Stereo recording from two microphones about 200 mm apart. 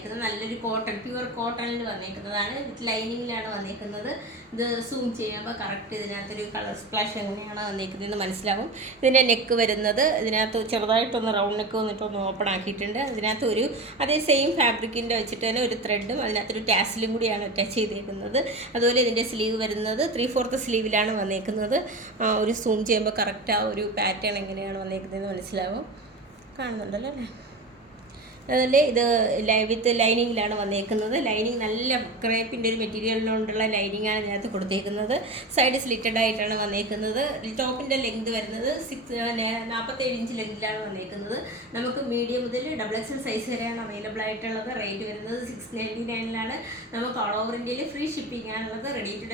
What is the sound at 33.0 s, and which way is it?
A woman's voice, 45° right (ahead or behind).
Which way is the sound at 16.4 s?
35° right (ahead or behind).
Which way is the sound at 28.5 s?
45° right (ahead or behind).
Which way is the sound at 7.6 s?
25° right (ahead or behind).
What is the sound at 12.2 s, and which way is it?
A woman's voice, 35° right (ahead or behind).